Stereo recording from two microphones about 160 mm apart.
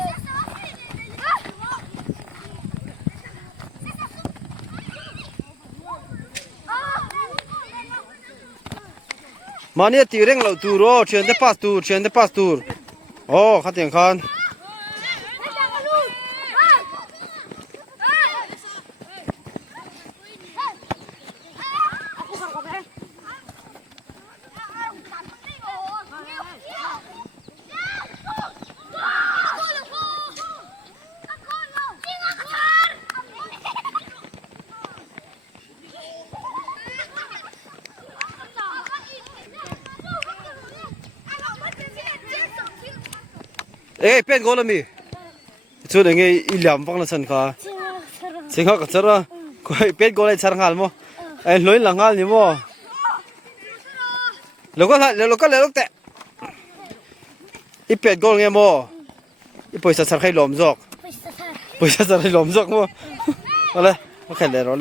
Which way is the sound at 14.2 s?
50° right (ahead or behind).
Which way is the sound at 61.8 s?
Centre (ahead or behind).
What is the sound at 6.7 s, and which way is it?
Chop, 20° left (ahead or behind).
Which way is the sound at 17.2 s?
35° left (ahead or behind).